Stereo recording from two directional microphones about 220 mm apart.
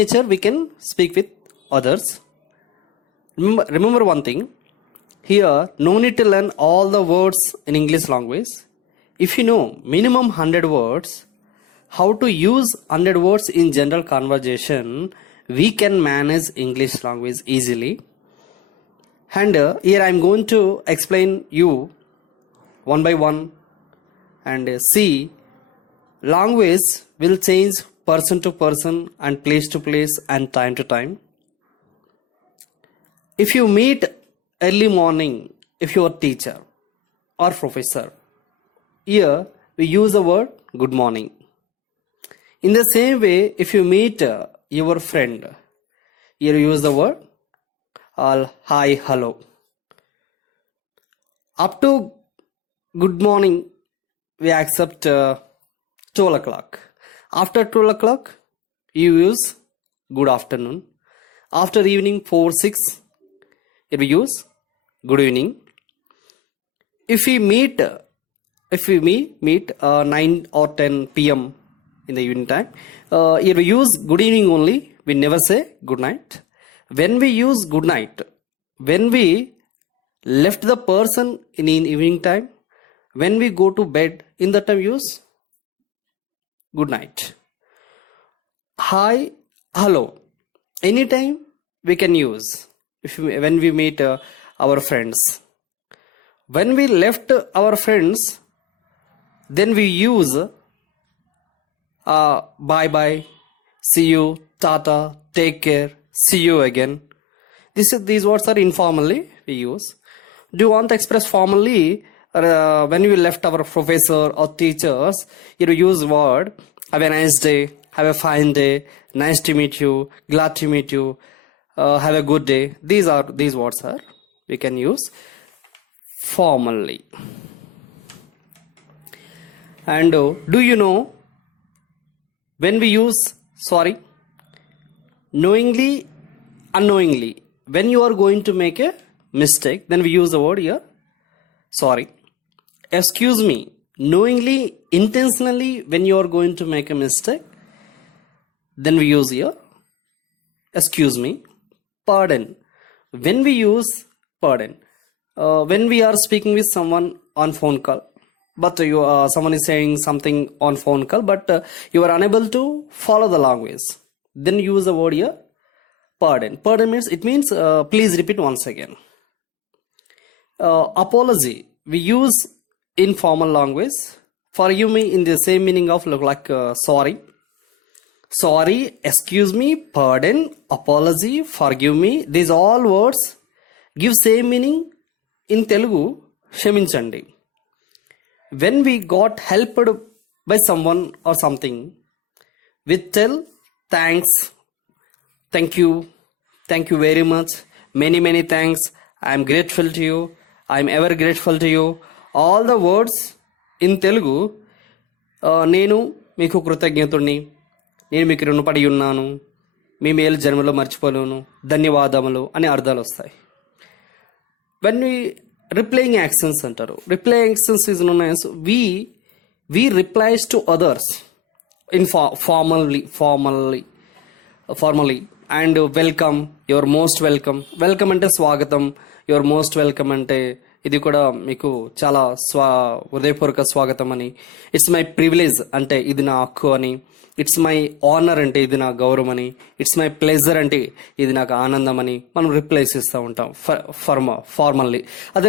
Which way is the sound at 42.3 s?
40° left (ahead or behind).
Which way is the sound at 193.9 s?
50° left (ahead or behind).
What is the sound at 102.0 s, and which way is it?
Speech, 50° left (ahead or behind).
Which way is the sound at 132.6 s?
40° left (ahead or behind).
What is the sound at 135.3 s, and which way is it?
Speech, 40° left (ahead or behind).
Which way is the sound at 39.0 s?
40° left (ahead or behind).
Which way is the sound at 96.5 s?
45° left (ahead or behind).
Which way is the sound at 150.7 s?
40° left (ahead or behind).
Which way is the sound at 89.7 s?
45° left (ahead or behind).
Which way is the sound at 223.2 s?
40° left (ahead or behind).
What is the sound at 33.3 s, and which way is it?
Speech, 40° left (ahead or behind).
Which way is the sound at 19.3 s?
45° left (ahead or behind).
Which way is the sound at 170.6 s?
45° left (ahead or behind).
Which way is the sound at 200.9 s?
45° left (ahead or behind).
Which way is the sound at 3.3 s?
30° left (ahead or behind).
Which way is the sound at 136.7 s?
40° left (ahead or behind).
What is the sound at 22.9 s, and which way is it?
Speech, 40° left (ahead or behind).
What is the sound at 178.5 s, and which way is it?
Speech, 45° left (ahead or behind).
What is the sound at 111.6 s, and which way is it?
Speech, 50° left (ahead or behind).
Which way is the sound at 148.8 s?
45° left (ahead or behind).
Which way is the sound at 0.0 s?
35° left (ahead or behind).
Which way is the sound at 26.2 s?
45° left (ahead or behind).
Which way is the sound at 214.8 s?
45° left (ahead or behind).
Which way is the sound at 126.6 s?
40° left (ahead or behind).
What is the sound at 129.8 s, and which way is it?
Speech, 45° left (ahead or behind).